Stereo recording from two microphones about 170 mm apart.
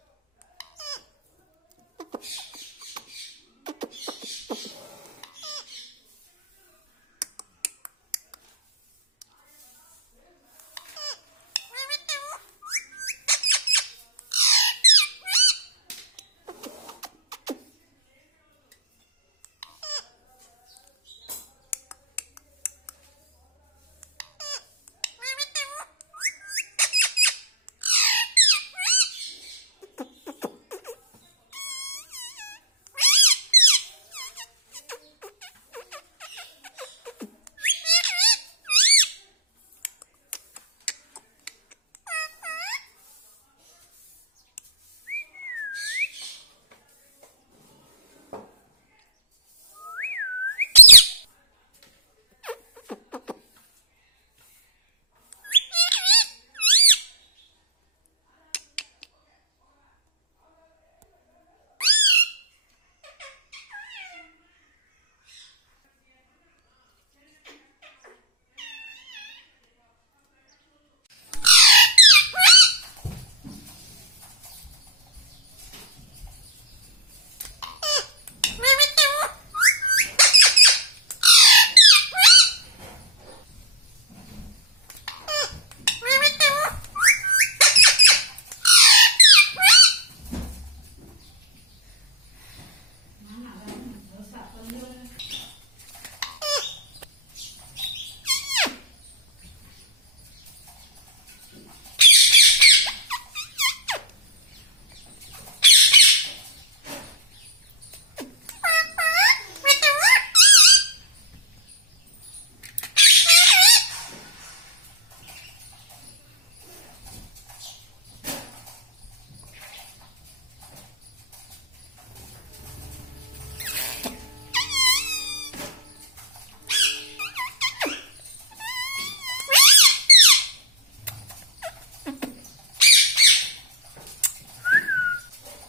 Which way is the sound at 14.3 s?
15° left (ahead or behind).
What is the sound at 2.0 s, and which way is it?
Beatboxing, 30° right (ahead or behind).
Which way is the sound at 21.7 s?
15° left (ahead or behind).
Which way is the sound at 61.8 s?
10° left (ahead or behind).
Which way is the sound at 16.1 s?
25° right (ahead or behind).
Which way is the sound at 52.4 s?
5° left (ahead or behind).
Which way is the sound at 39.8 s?
10° left (ahead or behind).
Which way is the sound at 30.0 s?
15° left (ahead or behind).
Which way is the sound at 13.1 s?
15° left (ahead or behind).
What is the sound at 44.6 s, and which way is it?
Bird, 15° left (ahead or behind).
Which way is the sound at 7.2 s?
25° right (ahead or behind).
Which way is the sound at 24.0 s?
10° left (ahead or behind).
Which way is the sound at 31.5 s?
15° left (ahead or behind).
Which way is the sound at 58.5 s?
5° left (ahead or behind).